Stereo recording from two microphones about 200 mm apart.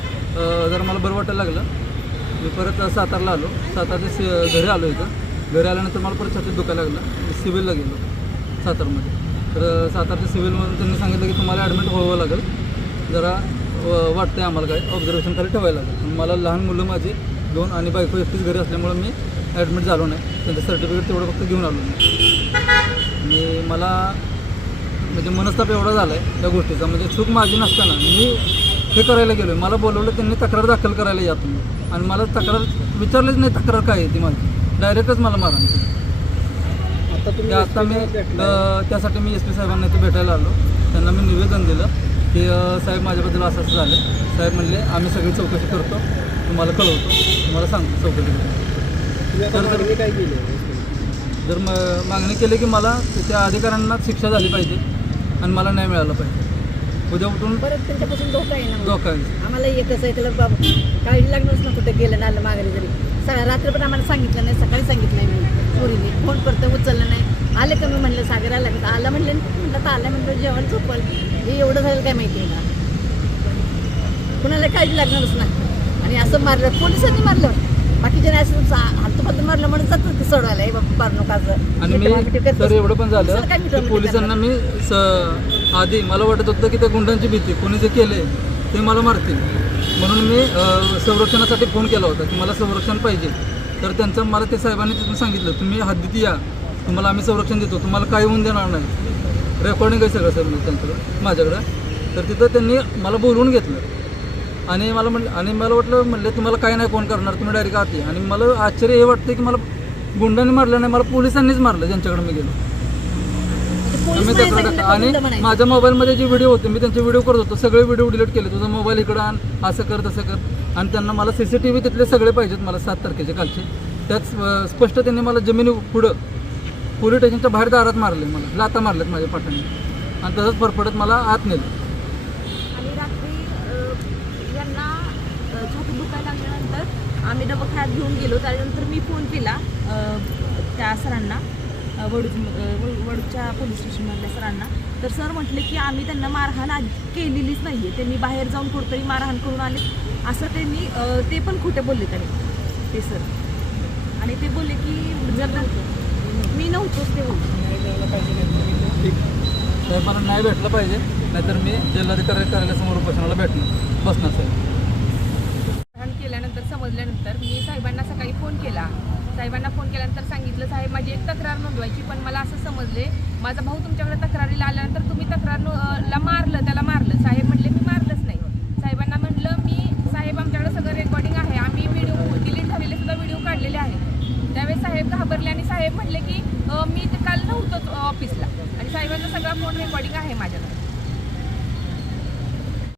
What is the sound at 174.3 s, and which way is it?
Speech, centre (ahead or behind).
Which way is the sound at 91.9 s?
5° left (ahead or behind).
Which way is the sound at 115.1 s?
25° left (ahead or behind).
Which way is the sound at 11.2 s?
5° left (ahead or behind).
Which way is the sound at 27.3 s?
10° left (ahead or behind).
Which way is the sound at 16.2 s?
5° left (ahead or behind).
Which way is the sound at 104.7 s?
5° left (ahead or behind).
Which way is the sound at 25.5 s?
10° left (ahead or behind).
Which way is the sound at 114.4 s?
Centre (ahead or behind).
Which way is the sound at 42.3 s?
5° left (ahead or behind).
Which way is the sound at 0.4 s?
5° left (ahead or behind).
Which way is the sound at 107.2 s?
5° left (ahead or behind).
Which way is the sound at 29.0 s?
10° left (ahead or behind).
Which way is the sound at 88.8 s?
Centre (ahead or behind).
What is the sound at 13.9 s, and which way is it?
Speech, 5° left (ahead or behind).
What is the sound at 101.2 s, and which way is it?
Speech, 5° left (ahead or behind).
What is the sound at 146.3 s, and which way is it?
Speech, centre (ahead or behind).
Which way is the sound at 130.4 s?
5° left (ahead or behind).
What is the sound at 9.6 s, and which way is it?
Speech, 5° left (ahead or behind).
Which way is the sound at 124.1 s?
5° left (ahead or behind).